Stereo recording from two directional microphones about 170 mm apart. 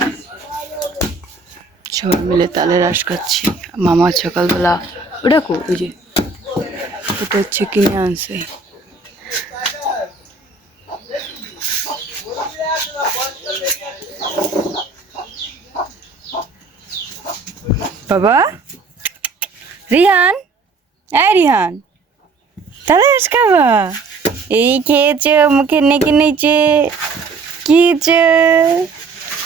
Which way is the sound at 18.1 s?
15° right (ahead or behind).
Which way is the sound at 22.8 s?
15° right (ahead or behind).